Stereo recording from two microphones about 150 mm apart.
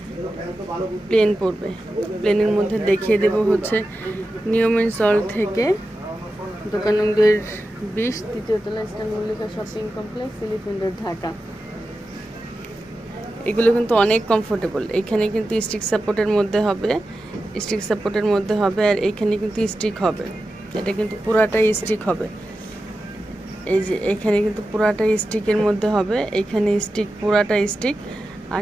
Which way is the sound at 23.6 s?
10° left (ahead or behind).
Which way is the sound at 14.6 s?
5° left (ahead or behind).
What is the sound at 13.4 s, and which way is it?
Speech, 10° left (ahead or behind).